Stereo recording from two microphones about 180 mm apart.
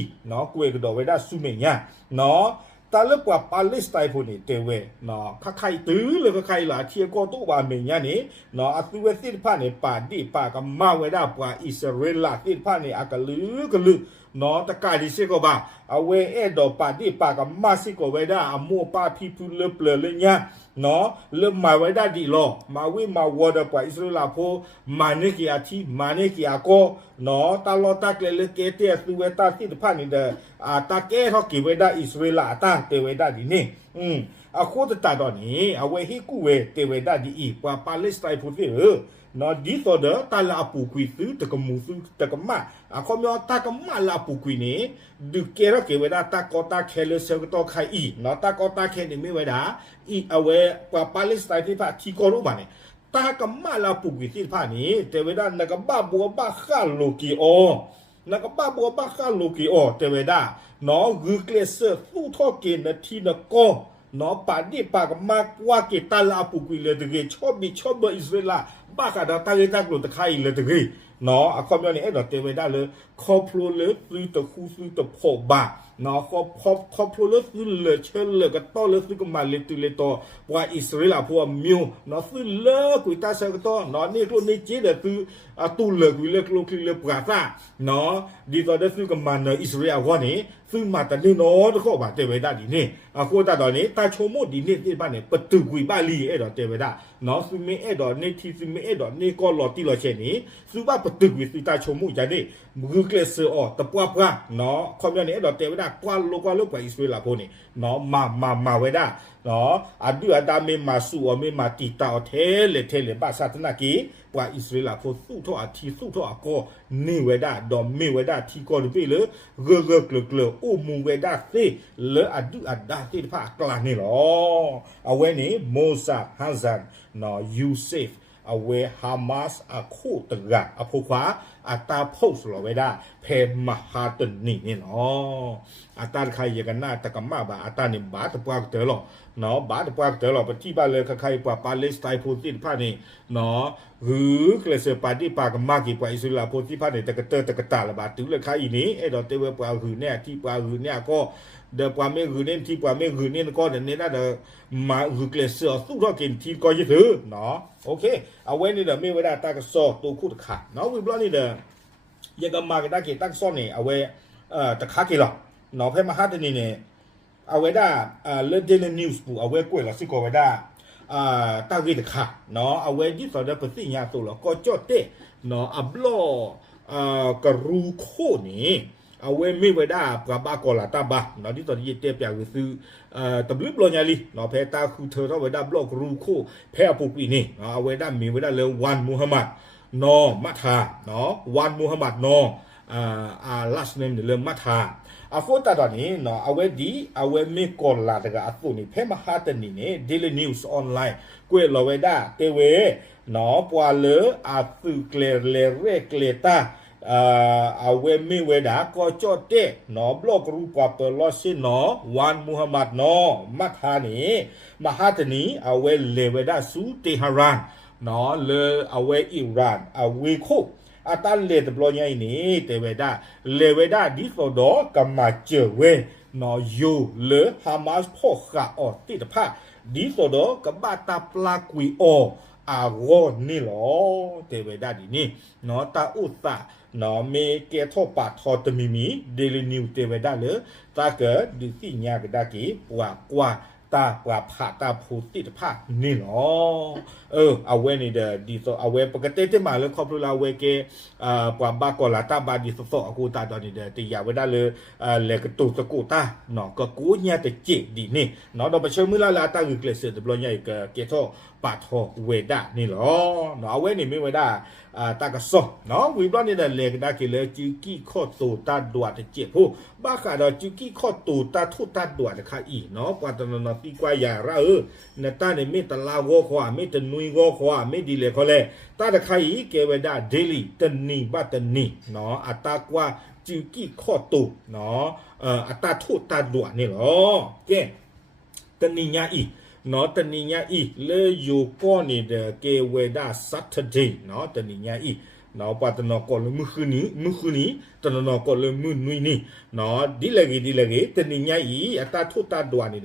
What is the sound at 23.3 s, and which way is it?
Speech, 10° right (ahead or behind).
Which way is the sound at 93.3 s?
10° right (ahead or behind).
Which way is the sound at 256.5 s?
5° right (ahead or behind).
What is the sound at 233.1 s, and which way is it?
Speech, 5° right (ahead or behind).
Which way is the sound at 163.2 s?
10° right (ahead or behind).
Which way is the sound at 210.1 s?
5° right (ahead or behind).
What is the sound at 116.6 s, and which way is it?
Speech, 10° right (ahead or behind).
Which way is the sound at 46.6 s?
5° right (ahead or behind).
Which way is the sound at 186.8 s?
10° right (ahead or behind).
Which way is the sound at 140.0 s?
5° right (ahead or behind).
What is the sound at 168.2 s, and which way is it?
Speech, 10° right (ahead or behind).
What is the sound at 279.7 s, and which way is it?
A man's voice, 10° right (ahead or behind).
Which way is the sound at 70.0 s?
10° right (ahead or behind).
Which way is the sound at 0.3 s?
10° right (ahead or behind).